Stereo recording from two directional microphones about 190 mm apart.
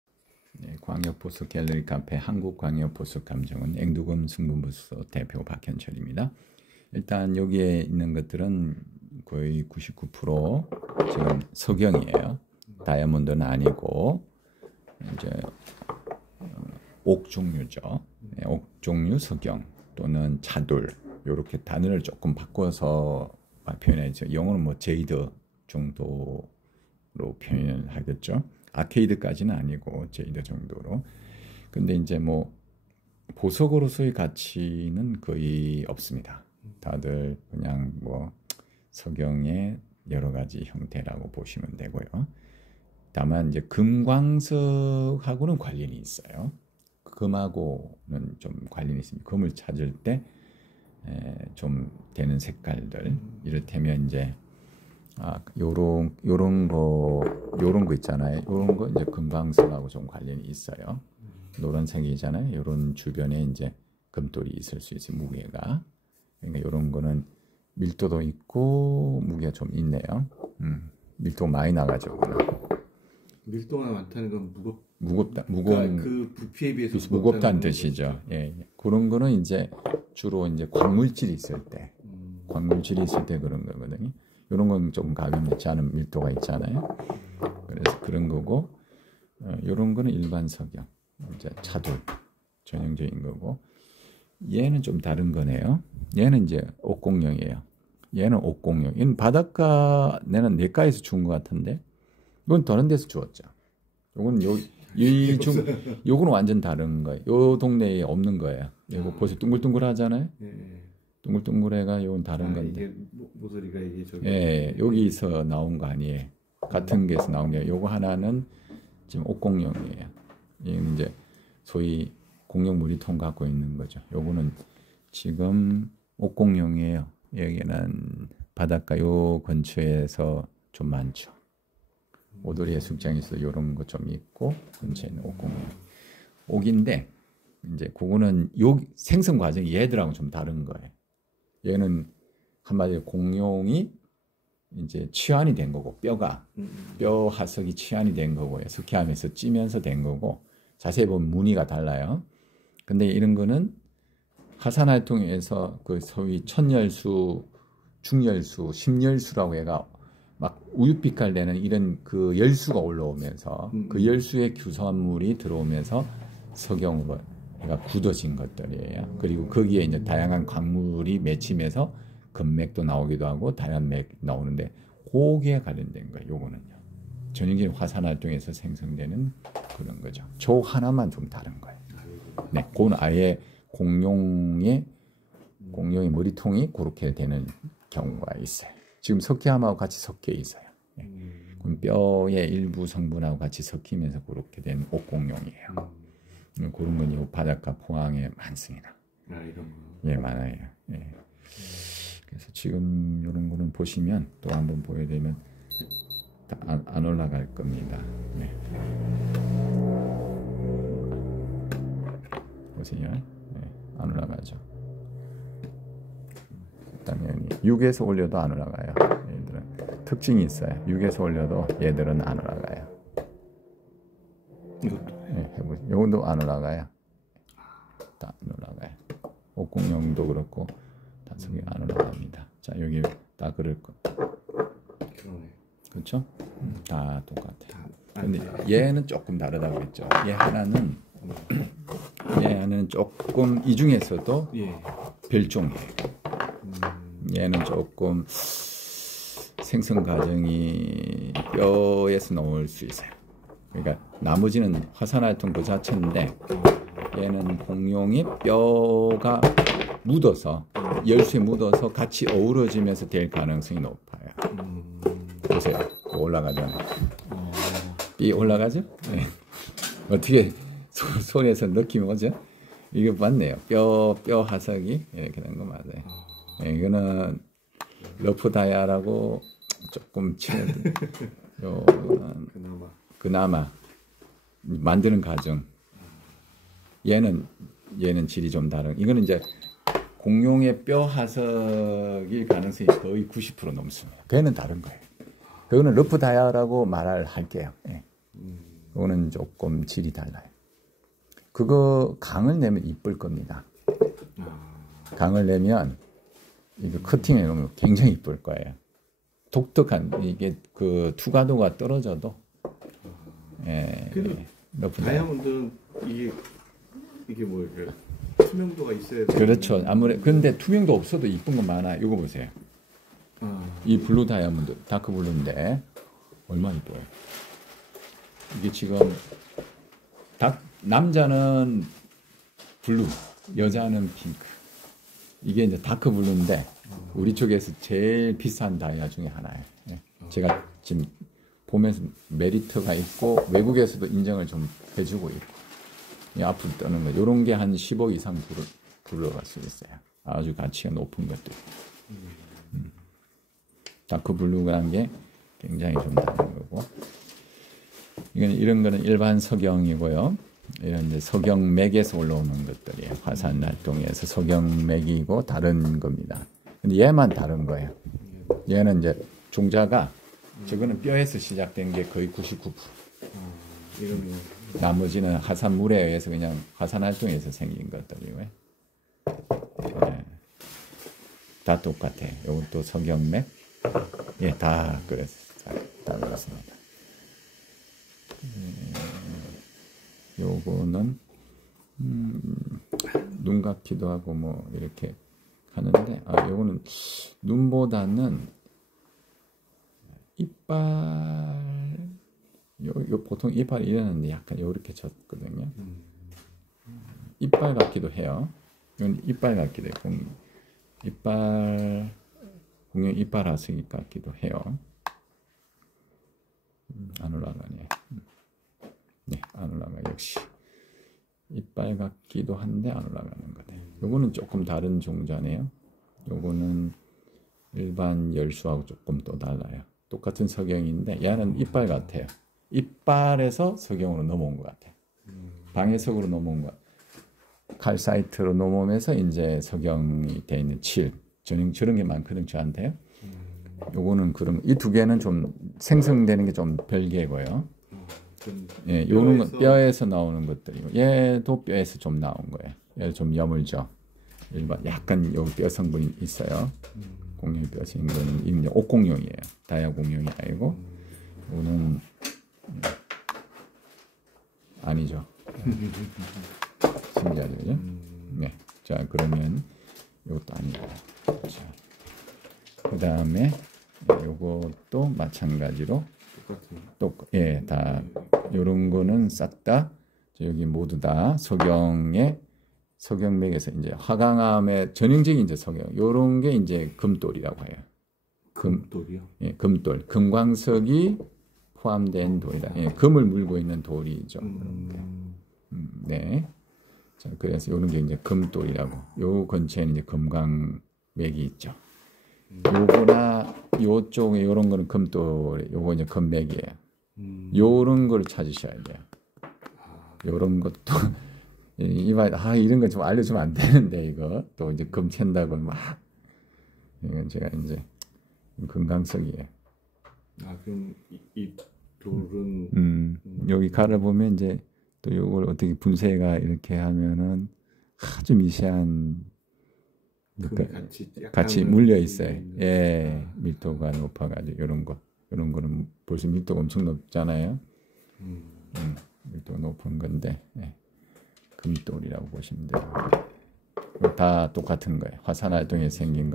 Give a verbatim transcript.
네, 광역보수 갤러리 카페 한국광역보수 감정원 앵두금 승분부소 대표 박현철입니다. 일단 여기에 있는 것들은 거의 구십구 퍼센트 지금 석영이에요. 다이아몬드는 아니고 이제 옥 종류죠. 네, 옥 종류 석영 또는 차돌 이렇게 단어를 조금 바꿔서 표현했죠. 영어는 뭐 제이드 정도로 표현을 하겠죠. 아케이드까지는 아니고 제이드 정도로. 근데 이제 뭐 보석으로서의 가치는 거의 없습니다. 다들 그냥 뭐 석영의 여러 가지 형태라고 보시면 되고요. 다만 이제 금광석하고는 관련이 있어요. 금하고는 좀 관련이 있습니다. 금을 찾을 때 좀 되는 색깔들, 이를테면 이제 아 요런 요런 거 요런 거 있잖아요. 요런 거 이제 금광석하고 좀 관련이 있어요. 노란색이잖아요. 요런 주변에 이제 금돌이 있을 수 있어요. 무게가. 그러니까 요런 거는 밀도도 있고 무게가 좀 있네요. 음, 밀도가 많이 나가죠. 밀도가 많다는 건 무겁 무겁다 무거운 그러니까 그 부피에 비해서 무겁다는 뜻이죠. 예, 예. 그런 거는 이제 주로 이제 광물질이 있을 때, 음. 광물질이 있을 때 그런 거거든요. 이런 건 조금 가볍지 않은 밀도가 있잖아요. 그래서 그런 거고, 어, 이런 거는 일반 석영, 이제 차돌 전형적인 거고, 얘는 좀 다른 거네요. 얘는 이제 옥공룡이에요. 얘는 옥공룡. 얘는 바닷가 내는 내과에서 주운 것 같은데, 이건 다른 데서 주웠죠. 요건 요 이 중 요거는 완전 다른 거예요. 요 동네에 없는 거예요. 이거 벌써 둥글둥글하잖아요. 예. 둥글둥글해가 요건 다른 아, 건데. 이게 모서리가 이게 저기. 예, 여기서 나온 거 아니에요. 같은 게서 나온 게. 요거 하나는 지금 옥공룡이에요. 이건 이제 소위 공룡무리통 갖고 있는 거죠. 요거는 지금 옥공룡이에요. 여기는 바닷가 요 근처에서 좀 많죠. 오도리 해수욕장에서 이런 거 좀 있고 근처에는 옥공룡 옥인데 이제 그거는 요 생성 과정이 얘들하고 좀 다른 거예요. 얘는 한마디로 공룡이 이제 치환이 된 거고 뼈가 뼈 화석이 치환이 된 거고요. 석회암에서 찌면서 된 거고 자세히 보면 무늬가 달라요. 근데 이런 거는 화산활동에서 그 소위 천열수, 중열수, 십열수라고 해가 막 우유빛깔 내는 이런 그 열수가 올라오면서 음. 그 열수의 규산물이 들어오면서 석영으로 해가 굳어진 것들이에요. 그리고 거기에 이제 다양한 광물이 맺히면서 금맥도 나오기도 하고 다양한 맥 나오는데 거기에 관련된 거예요. 요거는요. 전형적인 화산 활동에서 생성되는 그런 거죠. 저 하나만 좀 다른 거예요. 네, 그건 아예 공룡의 공룡의 머리통이 그렇게 되는 경우가 있어요. 지금 석회암하고 같이 섞여 있어요. 네. 그럼 뼈의 일부 성분하고 같이 섞이면서 그렇게 된 옥공룡이에요. 음. 그런 건 이 바닷가 포항에 많습니다. 아, 이런 거. 예, 많아요. 예. 음. 그래서 지금 이런 거는 보시면 또 한번 보여드리면 안, 안 올라갈 겁니다. 네. 보세요. 네, 안 올라가죠. 당연히 육에서 올려도 안 올라가요. 얘들은 특징이 있어요. 육에서 올려도 얘들은 안 올라가요. 이것도 네, 해보세요. 이것도 안 올라가요. 다 안 올라가요. 옥공룡도 그렇고 다 속이 안 올라갑니다. 자, 여기 다 그럴 거. 그러네. 그렇죠? 음, 다 똑같아요. 근데 얘는 조금 다르다고 했죠. 얘 하나는 얘 하나는 조금 이 중에서도 예. 별종이에요. 얘는 조금 생성 과정이 뼈에서 나올 수 있어요. 그러니까 나머지는 화산활동 그 자체인데 얘는 공룡이 뼈가 묻어서 열수에 묻어서 같이 어우러지면서 될 가능성이 높아요. 보세요. 올라가잖아요. 이 올라가죠? 네. 어떻게 손에서 느낌이 오죠? 이거 맞네요. 뼈, 뼈 화석이 이렇게 된 거 맞아요. 네, 이거는 러프 다이아라고 조금 치는데 요거는 그나마. 그나마 만드는 과정 얘는 얘는 질이 좀 다른. 이거는 이제 공룡의 뼈 하석일 가능성이 거의 구십 퍼센트 넘습니다. 그거는 다른 거예요. 그거는 러프 다이아라고 말을 할게요. 예. 그거는 조금 질이 달라요. 그거 강을 내면 이쁠 겁니다. 강을 내면 이거 커팅해 놓으면 굉장히 이쁠 거예요. 독특한 이게 그 투과도가 떨어져도 예, 러프 다이아몬드는 이게 이게 뭐 투명도가 있어야 돼. 그렇죠. 아무래 근데 투명도 없어도 이쁜 건 많아. 이거 보세요. 아, 이 블루 다이아몬드, 다크 블루인데 얼마나 이뻐요. 이게 지금 다, 남자는 블루, 여자는 핑크. 이게 이제 다크 블루인데 우리 쪽에서 제일 비싼 다이아 중에 하나예요. 예. 제가 지금 보면서 메리트가 있고 외국에서도 인정을 좀 해주고 있고. 앞으로 떠는 거, 이런 게 한 십억 이상 불을, 불러갈 수 있어요. 아주 가치가 높은 것들. 음. 다크 블루라는 게 굉장히 좀 다른 거고. 이건 이런 거는 일반 석영이고요. 이런 이제 석영맥에서 올라오는 것들이에요. 화산 활동에서 석영맥이고 다른 겁니다. 근데 얘만 다른 거예요. 얘는 이제 종자가 저거는 뼈에서 시작된 게 거의 구십구 퍼센트. 음. 나머지는 화산물에 의해서 그냥 화산 활동에서 생긴 것들이고요. 네. 다 똑같아요. 이것도 석영맥. 예, 다 그래서 다 그렇습니다. 예, 요거는 음, 눈 같기도 하고 뭐 이렇게 하는데, 아, 요거는 눈보다는 이빨. 요, 요 보통 이빨이 이러는데 약간 요렇게 졌거든요. 음. 이빨 같기도 해요. 이건 이빨 같기도 해요. 이빨, 공룡 이빨 하수기 같기도 해요. 음, 안 올라가네. 음. 네, 안 올라가. 역시 이빨 같기도 한데 안 올라가는 거네. 요거는 조금 다른 종자네요. 요거는 일반 열수하고 조금 또 달라요. 똑같은 석영인데 얘는 이빨 같아요. 이빨에서 석영으로 넘어온 것 같아요. 방해석으로 넘어온 것 같아요. 칼사이트로 넘어오면서 이제 석영이 되어 있는 칠. 저는 저런 게 많거든요, 저한테요. 요거는 그럼 이 두 개는 좀 생성되는 게 좀 별개고요. 예, 요런 건 뼈에서 나오는 것들이고, 얘도 뼈에서 좀 나온 거예요. 얘 좀 여물죠. 일반 약간 요 뼈 성분이 있어요. 공룡 뼈 성분은 이제 옥공룡이에요. 다이아 공룡이 아니고, 요거는 음, 아니죠. 신기하죠, 그죠? 네. 자, 그러면 이것도 아니고. 자, 그 다음에 요것도 마찬가지로 또, 예, 다 요런 거는 싹 다 여기 모두 다 석영의 석영맥에서 이제 화강암의 전형적인 이제 석영. 요런 게 이제 금돌이라고 해요. 금, 금돌이요? 예, 금돌. 금광석이 포함된 돌이다. 예, 금을 물고 있는 돌이죠. 음. 음, 네. 자, 그래서 요런 게 이제 금돌이라고. 요 근처에는 이제 금광맥이 있죠. 요거나 요쪽에 요런 거는 금돌, 요거 이제 금맥이에요. 음. 요런 걸 찾으셔야 돼요. 요런 것도 이말 아 이런 거 좀 알려주면 안 되는데 이거 또 이제 금 챈다고 막 이건 제가 이제 금강석이에요. 아 그럼 이, 이 돌은 음, 음. 여기 갈아 보면 이제 또 요걸 어떻게 분쇄가 이렇게 하면은 아주 미세한 그러니까 같이, 같이 물려 있어요. 예, 밀도가 높아가지고 이런 거 이런 거는 벌써 밀도가 엄청 높잖아요. 음. 음, 밀도가 높은 건데 예. 금돌이라고 보시면 돼요. 다 똑같은 거예요. 화산 활동에 생긴 거.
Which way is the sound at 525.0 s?
30° right (ahead or behind).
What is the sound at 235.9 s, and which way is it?
Speech, 35° right (ahead or behind).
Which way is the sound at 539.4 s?
35° right (ahead or behind).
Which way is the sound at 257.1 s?
35° right (ahead or behind).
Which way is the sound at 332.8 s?
35° right (ahead or behind).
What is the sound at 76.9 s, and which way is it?
Speech, 30° right (ahead or behind).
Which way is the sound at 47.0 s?
30° right (ahead or behind).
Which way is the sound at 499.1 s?
30° right (ahead or behind).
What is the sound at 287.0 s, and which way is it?
Speech, 30° right (ahead or behind).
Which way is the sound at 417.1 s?
30° right (ahead or behind).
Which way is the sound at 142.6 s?
25° right (ahead or behind).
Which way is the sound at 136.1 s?
50° right (ahead or behind).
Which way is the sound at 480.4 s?
30° right (ahead or behind).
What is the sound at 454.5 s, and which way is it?
Speech, 35° right (ahead or behind).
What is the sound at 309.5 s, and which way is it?
Speech, 35° right (ahead or behind).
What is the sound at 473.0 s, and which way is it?
Speech, 40° right (ahead or behind).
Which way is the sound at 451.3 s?
30° right (ahead or behind).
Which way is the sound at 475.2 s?
40° right (ahead or behind).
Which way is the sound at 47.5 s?
30° right (ahead or behind).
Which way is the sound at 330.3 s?
35° right (ahead or behind).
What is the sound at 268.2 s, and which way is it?
Speech, 30° right (ahead or behind).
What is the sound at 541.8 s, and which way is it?
Speech, 25° right (ahead or behind).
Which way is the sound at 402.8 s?
30° right (ahead or behind).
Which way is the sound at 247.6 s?
35° right (ahead or behind).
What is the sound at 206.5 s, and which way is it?
Speech, 40° right (ahead or behind).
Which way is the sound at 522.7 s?
30° right (ahead or behind).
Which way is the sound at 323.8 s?
30° right (ahead or behind).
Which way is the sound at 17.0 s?
35° right (ahead or behind).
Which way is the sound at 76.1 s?
50° left (ahead or behind).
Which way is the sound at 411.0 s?
35° right (ahead or behind).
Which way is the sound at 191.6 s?
40° right (ahead or behind).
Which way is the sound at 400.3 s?
30° right (ahead or behind).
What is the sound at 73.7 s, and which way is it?
Speech, 50° left (ahead or behind).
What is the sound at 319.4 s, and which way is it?
Speech, 35° right (ahead or behind).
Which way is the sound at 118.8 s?
30° right (ahead or behind).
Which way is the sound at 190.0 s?
25° right (ahead or behind).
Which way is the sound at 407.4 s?
30° right (ahead or behind).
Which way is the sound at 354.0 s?
30° right (ahead or behind).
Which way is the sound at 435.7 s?
35° right (ahead or behind).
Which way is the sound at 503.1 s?
40° right (ahead or behind).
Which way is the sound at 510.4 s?
25° right (ahead or behind).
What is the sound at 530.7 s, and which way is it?
Speech, 50° left (ahead or behind).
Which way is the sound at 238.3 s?
50° right (ahead or behind).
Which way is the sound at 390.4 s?
30° right (ahead or behind).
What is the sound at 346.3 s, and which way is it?
Speech, 25° right (ahead or behind).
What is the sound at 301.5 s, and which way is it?
Speech, 15° right (ahead or behind).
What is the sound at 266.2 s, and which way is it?
Speech, 30° right (ahead or behind).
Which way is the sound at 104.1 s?
35° right (ahead or behind).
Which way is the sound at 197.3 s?
40° right (ahead or behind).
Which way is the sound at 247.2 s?
35° right (ahead or behind).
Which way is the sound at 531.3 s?
35° right (ahead or behind).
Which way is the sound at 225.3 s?
20° right (ahead or behind).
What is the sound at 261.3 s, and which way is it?
Speech, 35° right (ahead or behind).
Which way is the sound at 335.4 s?
35° right (ahead or behind).